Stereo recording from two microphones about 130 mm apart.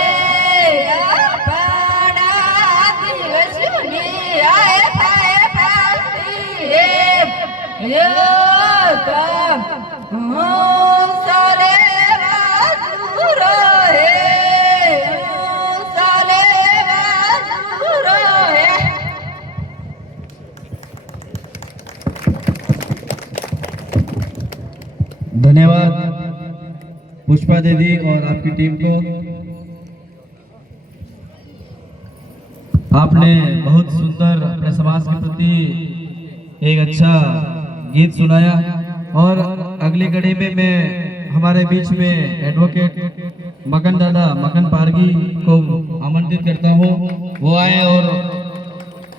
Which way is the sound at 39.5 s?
5° right (ahead or behind).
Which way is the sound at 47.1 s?
70° right (ahead or behind).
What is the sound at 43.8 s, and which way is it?
A man's voice, 30° right (ahead or behind).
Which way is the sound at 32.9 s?
30° right (ahead or behind).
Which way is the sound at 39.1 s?
25° right (ahead or behind).